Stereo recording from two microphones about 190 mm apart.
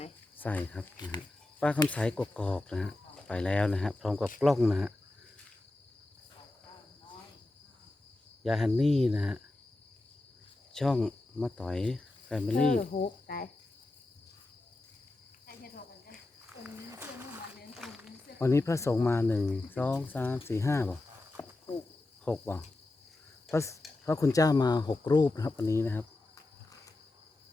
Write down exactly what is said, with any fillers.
ใส่ครับนะฮะป้าคำใสกกอกนะฮะไปแล้วนะฮะพร้อมกับกล้องนะฮะยายฮันนี่นะฮะช่องมาต่อยแฟมิลี่วันนี้พระสงฆ์มาหนึ่งสองสามสี่ห้าบ่หกบ่พระพระคุณเจ้ามาหกรูปนะครับวันนี้นะครับ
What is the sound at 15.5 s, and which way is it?
Speech, 50° left (ahead or behind).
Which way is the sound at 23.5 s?
15° left (ahead or behind).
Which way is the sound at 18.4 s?
15° left (ahead or behind).